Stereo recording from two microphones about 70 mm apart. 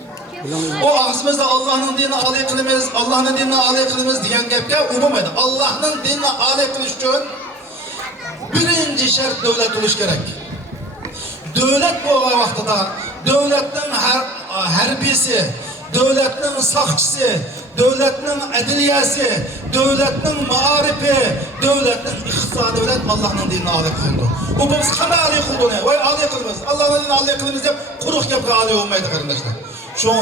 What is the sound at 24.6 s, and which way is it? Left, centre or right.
A man's voice, right.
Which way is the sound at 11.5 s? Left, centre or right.
Right.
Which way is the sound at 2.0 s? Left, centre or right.
Right.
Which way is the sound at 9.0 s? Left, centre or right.
Right.